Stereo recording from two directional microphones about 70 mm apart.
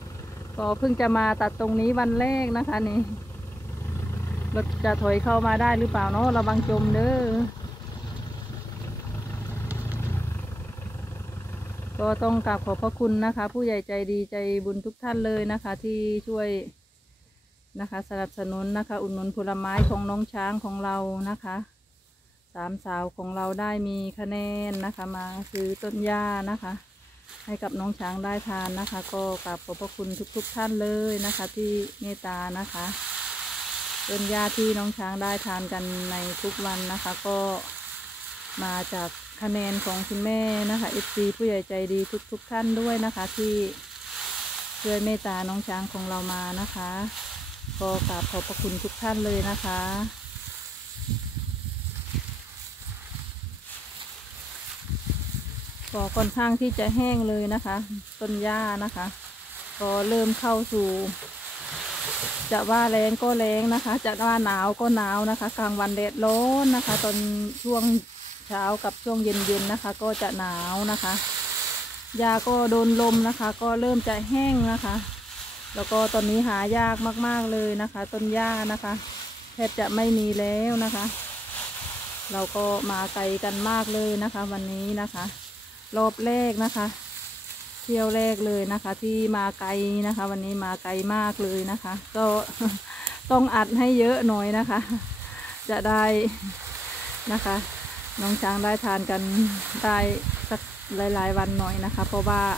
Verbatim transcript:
ก็เพิ่งจะมาตัดตรงนี้วันแรกนะคะนี่รถจะถอยเข้ามาได้หรือเปล่าเนาะระวังจมเด้อก็ต้องกราบขอบพระคุณนะคะผู้ใหญ่ใจดีใจบุญทุกท่านเลยนะคะที่ช่วยนะคะสนับสนุนนะคะอุดหนุนผลไม้ของน้องช้างของเรานะคะสามสาวของเราได้มีคะแนนนะคะมาซื้อต้นหญ้านะคะให้กับน้องช้างได้ทานนะคะก็กราบขอบพระคุณทุกๆท่านเลยนะคะที่เมตตานะคะต้นหญ้าที่น้องช้างได้ทานกันในทุกวันนะคะก็มาจากคะแนนของคุณแม่นะคะ เอฟ ซี ผู้ใหญ่ใจดีทุกๆท่านด้วยนะคะที่ช่วยเมตตาน้องช้างของเรามานะคะก็กราบขอบพระคุณทุกท่านเลยนะคะก็ค่อนข้างที่จะแห้งเลยนะคะต้นหญ้านะคะก็เริ่มเข้าสู่จะว่าแรงก็แรงนะคะจะว่าหนาวก็หนาวนะคะกลางวันแดดร้อนนะคะตอนช่วงเช้ากับช่วงเย็นๆนะคะก็จะหนาวนะคะหญ้าก็โดนลมนะคะก็เริ่มจะแห้งนะคะแล้วก็ตอนนี้หายากมากๆเลยนะคะต้นหญ้านะคะแทบจะไม่มีแล้วนะคะเราก็มาไกลกันมากเลยนะคะวันนี้นะคะรอบแรกนะคะเที่ยวแรกเลยนะคะที่มาไกลนะคะวันนี้มาไกลมากเลยนะคะก็ต้องอัดให้เยอะหน่อยนะคะจะได้นะคะน้องช้างได้ทานกันได้สักหลายๆวันหน่อยนะคะเพราะว่า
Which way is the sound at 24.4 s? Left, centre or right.
Left.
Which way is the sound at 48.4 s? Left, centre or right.
Left.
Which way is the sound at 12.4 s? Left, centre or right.
Left.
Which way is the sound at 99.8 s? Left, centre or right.
Centre.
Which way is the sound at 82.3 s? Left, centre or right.
Left.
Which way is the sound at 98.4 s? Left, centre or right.
Centre.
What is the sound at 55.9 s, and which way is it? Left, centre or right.
Speech, left.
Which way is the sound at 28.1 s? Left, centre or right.
Left.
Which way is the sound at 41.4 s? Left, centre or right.
Left.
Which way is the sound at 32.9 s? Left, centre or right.
Centre.